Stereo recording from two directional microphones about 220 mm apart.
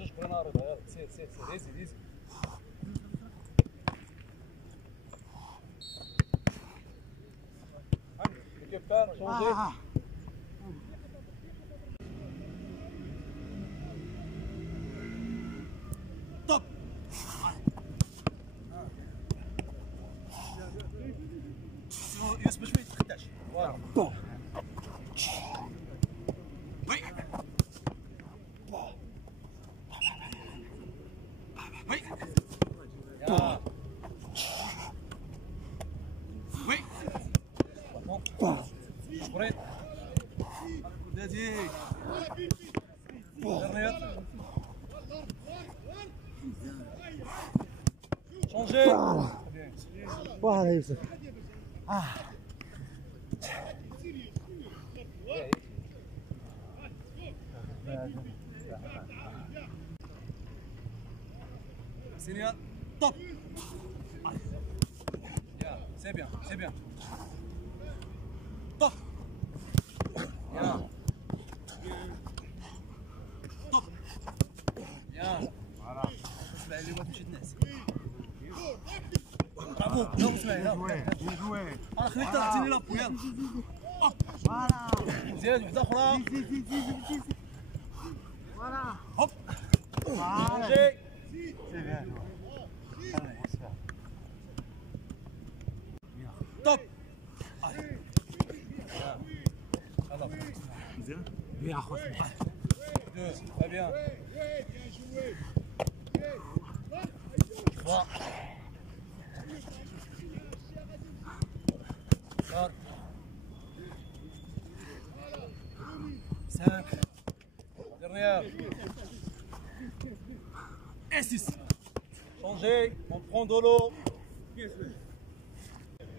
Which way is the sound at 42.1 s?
45° right (ahead or behind).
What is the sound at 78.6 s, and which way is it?
Chop, 45° right (ahead or behind).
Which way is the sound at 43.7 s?
50° right (ahead or behind).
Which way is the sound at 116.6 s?
55° right (ahead or behind).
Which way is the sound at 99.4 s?
55° right (ahead or behind).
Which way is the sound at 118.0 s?
55° right (ahead or behind).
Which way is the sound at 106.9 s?
45° right (ahead or behind).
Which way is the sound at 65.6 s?
60° right (ahead or behind).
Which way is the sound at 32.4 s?
55° right (ahead or behind).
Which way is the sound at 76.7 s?
55° right (ahead or behind).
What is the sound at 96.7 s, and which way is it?
Speech, 55° right (ahead or behind).